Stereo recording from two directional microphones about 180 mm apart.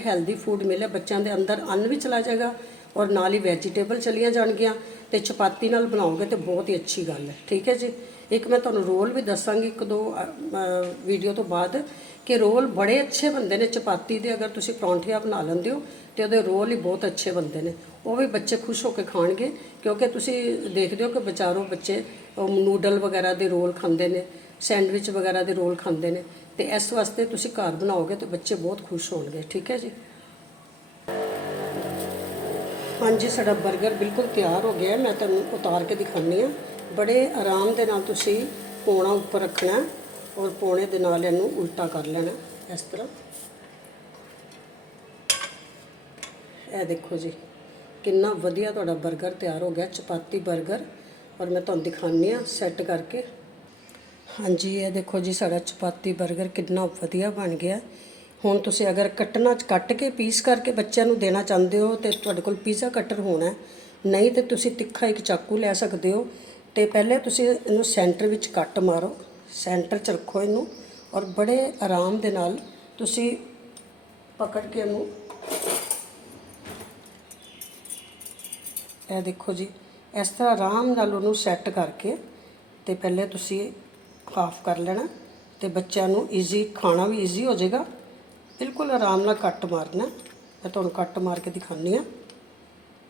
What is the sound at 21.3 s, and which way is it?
A woman's voice, 15° right (ahead or behind).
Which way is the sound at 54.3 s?
25° right (ahead or behind).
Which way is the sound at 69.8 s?
35° right (ahead or behind).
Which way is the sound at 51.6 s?
20° right (ahead or behind).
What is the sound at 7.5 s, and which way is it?
A woman's voice, 10° right (ahead or behind).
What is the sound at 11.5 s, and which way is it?
A woman's voice, 15° right (ahead or behind).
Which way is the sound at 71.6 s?
20° right (ahead or behind).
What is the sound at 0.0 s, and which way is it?
A woman's voice, 15° right (ahead or behind).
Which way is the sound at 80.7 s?
30° right (ahead or behind).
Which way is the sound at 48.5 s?
15° right (ahead or behind).